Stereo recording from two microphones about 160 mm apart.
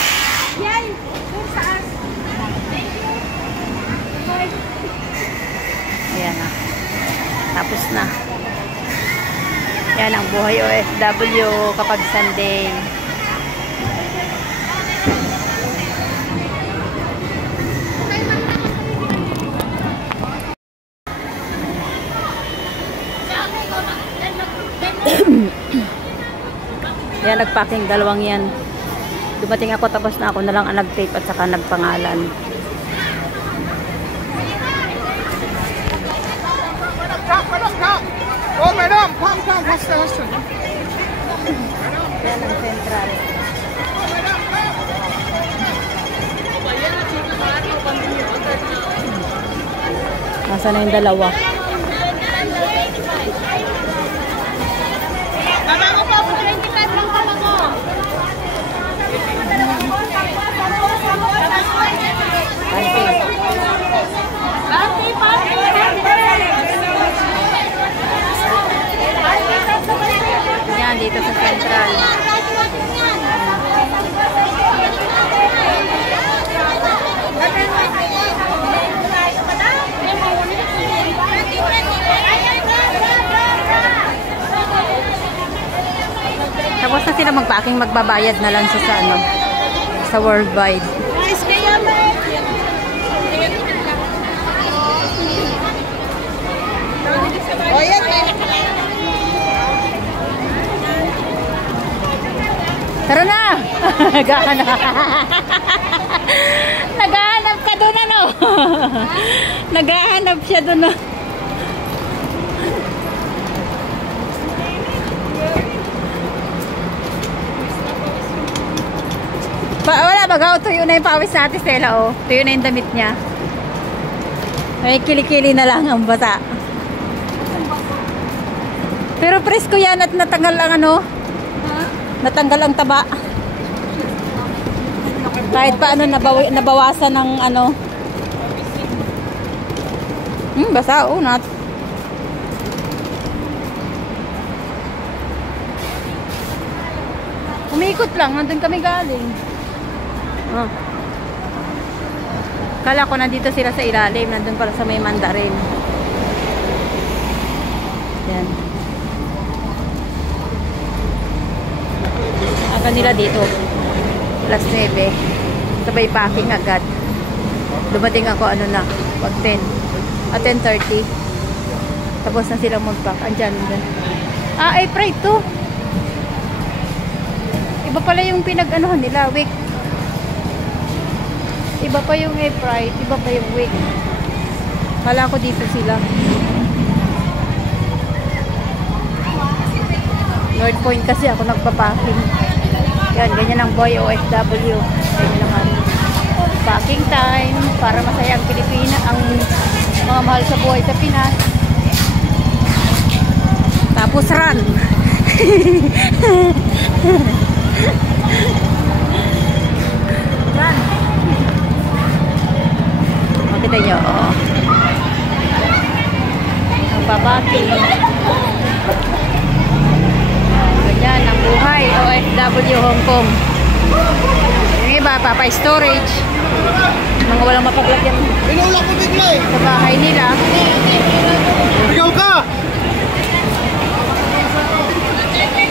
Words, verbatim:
Yay! Doon sa as. Thank you. Bye. Ayan na. Tapos na. Yan ang buhay O F W kapag Sunday. Yan, nagpacking dalawang yan. Dumating ako, tapos na ako na lang ang nag-tape at saka nagpangalan. Oh, madam, come, come, hasta, hasta. Yan ang central. Nasa na yung dalawa? Yan, dito sa central. Tapos na sila magpacking, magbabayad na lang siya sa ano, sa Worldwide. Oh, yes, tara na! Naghahanap. Naghahanap ka doon, ano? Naghahanap siya doon, no? Pa wala, baga, tuyo na yung pawis natin, Stella, oh. Tuyo na yung damit niya. May kilikili na lang ang basa. Pero presko yan at natanggal ang ano? Huh? Natanggal ang taba. Kahit pa ano, nabaw nabawasan ng ano. Hmm, basa, oh, not. Umikot lang, nandun kami galing. Oh. Kala ko nandito sila sa ilalim, nandun pala sa may Mandarin. Yan. Kanila dito plus nine sabay packing agad. Dumating ako ano na pag ten at ten thirty, tapos na silang mag-pack. Andyan din. Ah, ay Pride to. Iba pala yung pinag-anuhan nila, week. Iba pa yung Pride, iba pa yung week. Kala ko dito sila. North Point kasi ako nagpa-packing. Yan, ganyan ang boy O F W. Ganyan naman. Packing time para masaya ang Pilipinas, ang mga mahal sa buhay sa Pinas. Tapos run. Run. Makita nyo, oo. Ang papacking. Ganyan ang buhay O F W Hong Kong. Yung iba, papa-storage. Mga walang mapaglagyan sa bahay nila. Bigaw ka!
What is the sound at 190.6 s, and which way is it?
Speech, 20° left (ahead or behind).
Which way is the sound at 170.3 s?
20° left (ahead or behind).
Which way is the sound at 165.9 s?
15° left (ahead or behind).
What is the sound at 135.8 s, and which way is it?
Speech, 25° left (ahead or behind).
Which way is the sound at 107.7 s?
50° left (ahead or behind).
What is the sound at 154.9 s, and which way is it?
A woman's voice, 20° left (ahead or behind).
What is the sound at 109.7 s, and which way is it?
A woman's voice, 40° left (ahead or behind).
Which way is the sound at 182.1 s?
5° right (ahead or behind).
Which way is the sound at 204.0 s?
15° left (ahead or behind).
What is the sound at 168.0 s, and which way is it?
Speech, 20° left (ahead or behind).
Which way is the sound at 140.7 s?
20° left (ahead or behind).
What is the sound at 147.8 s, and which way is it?
Speech, 5° right (ahead or behind).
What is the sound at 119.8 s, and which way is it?
A woman's voice, 20° left (ahead or behind).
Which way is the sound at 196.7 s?
10° left (ahead or behind).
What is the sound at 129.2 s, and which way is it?
Speech, 25° left (ahead or behind).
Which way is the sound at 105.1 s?
35° left (ahead or behind).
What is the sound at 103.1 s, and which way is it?
Speech, 20° left (ahead or behind).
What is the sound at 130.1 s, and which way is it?
A woman's voice, 15° left (ahead or behind).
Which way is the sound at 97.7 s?
90° left.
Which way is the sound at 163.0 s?
30° left (ahead or behind).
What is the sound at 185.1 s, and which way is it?
Speech, 25° left (ahead or behind).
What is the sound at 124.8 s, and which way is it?
Speech, 25° left (ahead or behind).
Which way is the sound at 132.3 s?
25° left (ahead or behind).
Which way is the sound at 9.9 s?
15° left (ahead or behind).